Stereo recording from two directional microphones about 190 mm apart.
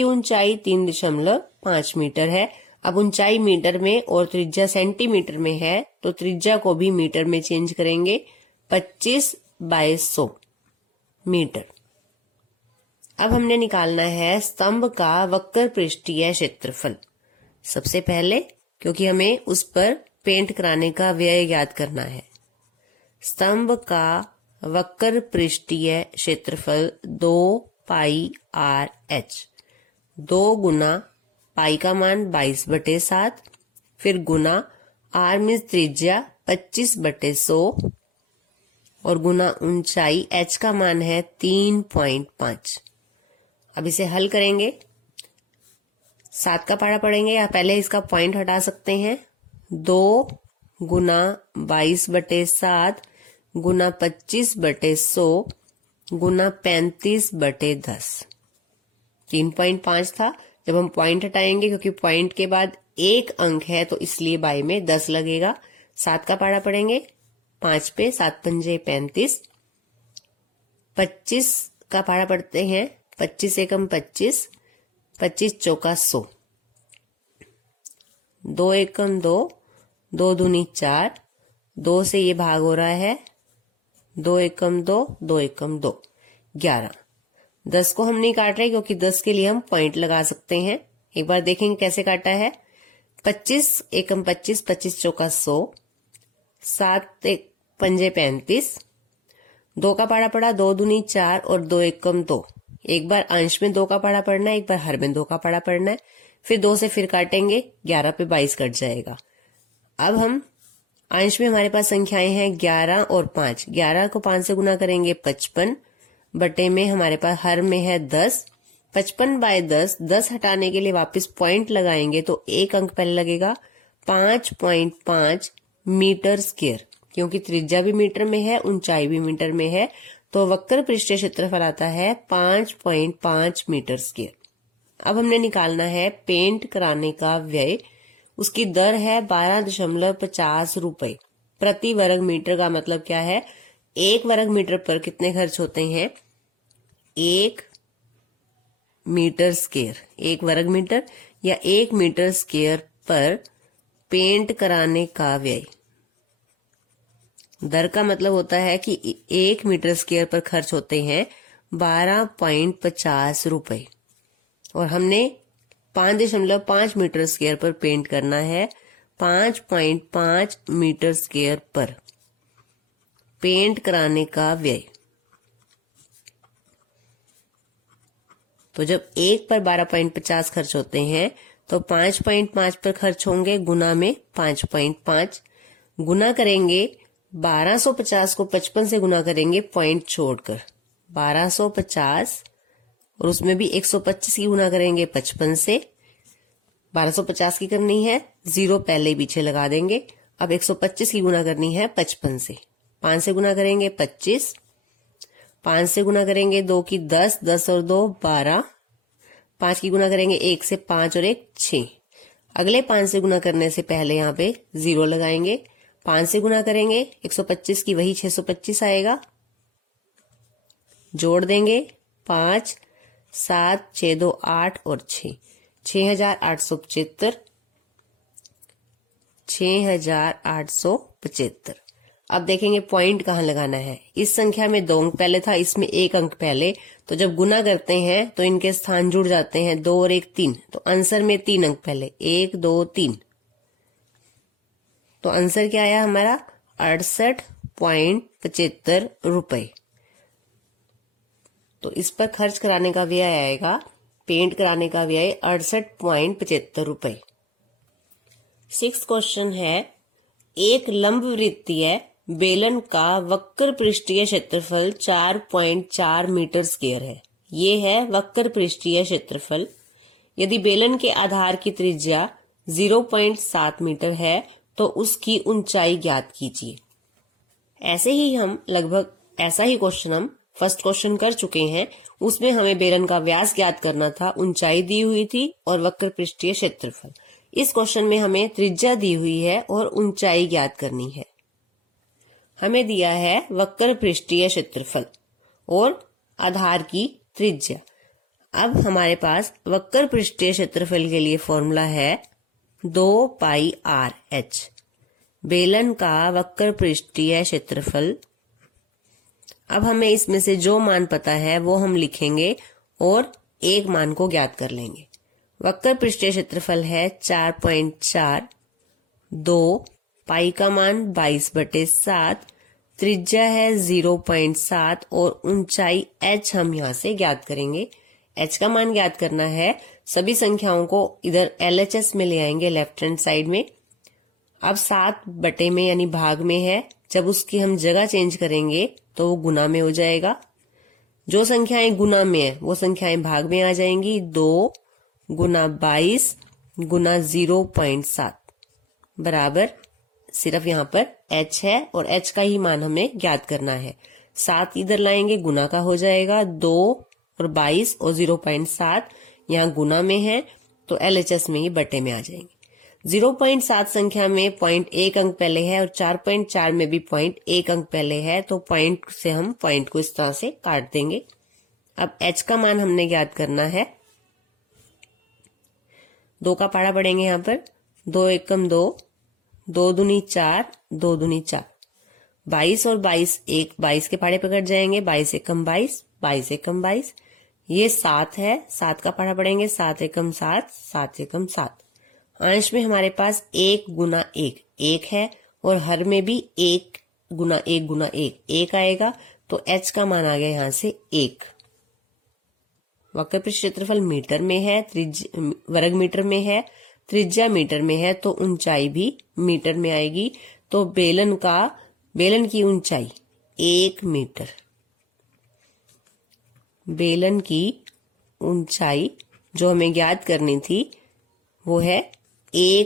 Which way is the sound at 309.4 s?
45° left (ahead or behind).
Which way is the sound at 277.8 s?
35° left (ahead or behind).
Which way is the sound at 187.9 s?
40° left (ahead or behind).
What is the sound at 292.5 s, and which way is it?
Speech, 40° left (ahead or behind).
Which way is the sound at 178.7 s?
50° left (ahead or behind).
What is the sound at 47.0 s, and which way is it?
Speech, 45° left (ahead or behind).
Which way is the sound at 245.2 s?
45° left (ahead or behind).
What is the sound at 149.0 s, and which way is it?
Speech, 45° left (ahead or behind).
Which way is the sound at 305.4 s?
45° left (ahead or behind).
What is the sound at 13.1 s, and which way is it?
Speech, 40° left (ahead or behind).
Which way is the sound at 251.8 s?
35° left (ahead or behind).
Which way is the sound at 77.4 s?
45° left (ahead or behind).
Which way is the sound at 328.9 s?
40° left (ahead or behind).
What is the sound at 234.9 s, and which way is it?
Speech, 45° left (ahead or behind).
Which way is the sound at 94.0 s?
45° left (ahead or behind).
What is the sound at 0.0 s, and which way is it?
Speech, 30° left (ahead or behind).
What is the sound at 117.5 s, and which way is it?
Speech, 40° left (ahead or behind).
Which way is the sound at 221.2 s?
40° left (ahead or behind).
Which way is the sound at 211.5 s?
40° left (ahead or behind).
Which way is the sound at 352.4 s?
35° left (ahead or behind).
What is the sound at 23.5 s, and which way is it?
Speech, 45° left (ahead or behind).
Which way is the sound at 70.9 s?
40° left (ahead or behind).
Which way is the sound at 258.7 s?
30° left (ahead or behind).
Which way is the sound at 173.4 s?
50° left (ahead or behind).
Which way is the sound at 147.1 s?
45° left (ahead or behind).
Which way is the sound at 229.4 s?
45° left (ahead or behind).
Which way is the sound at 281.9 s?
35° left (ahead or behind).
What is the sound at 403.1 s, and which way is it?
Speech, 35° left (ahead or behind).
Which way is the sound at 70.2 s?
45° left (ahead or behind).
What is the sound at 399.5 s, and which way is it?
Speech, 40° left (ahead or behind).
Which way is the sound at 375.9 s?
40° left (ahead or behind).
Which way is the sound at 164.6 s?
45° left (ahead or behind).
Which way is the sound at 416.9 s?
40° left (ahead or behind).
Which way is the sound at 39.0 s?
45° left (ahead or behind).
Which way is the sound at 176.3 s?
55° left (ahead or behind).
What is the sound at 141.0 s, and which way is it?
Speech, 35° left (ahead or behind).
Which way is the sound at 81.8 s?
45° left (ahead or behind).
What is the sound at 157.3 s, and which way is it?
Speech, 45° left (ahead or behind).